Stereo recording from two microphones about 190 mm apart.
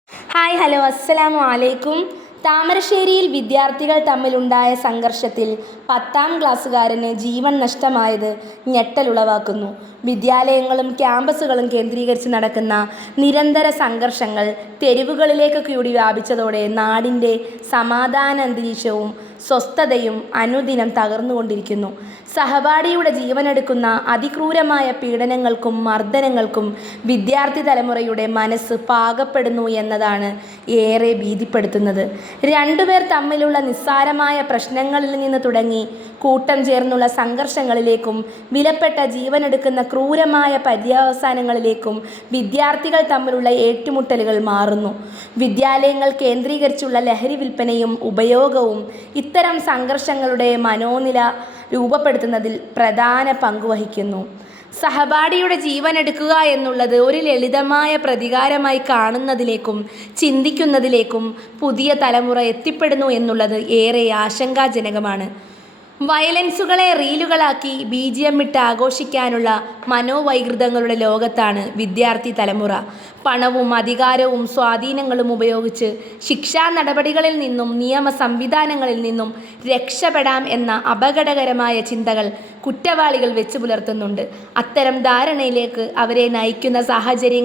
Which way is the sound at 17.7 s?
10° right (ahead or behind).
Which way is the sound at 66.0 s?
Centre (ahead or behind).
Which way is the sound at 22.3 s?
5° right (ahead or behind).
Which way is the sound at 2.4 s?
20° right (ahead or behind).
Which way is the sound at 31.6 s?
5° right (ahead or behind).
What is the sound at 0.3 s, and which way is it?
A woman's voice, centre (ahead or behind).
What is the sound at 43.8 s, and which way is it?
A woman's voice, 10° right (ahead or behind).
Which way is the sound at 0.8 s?
15° right (ahead or behind).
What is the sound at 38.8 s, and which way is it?
A woman's voice, 10° right (ahead or behind).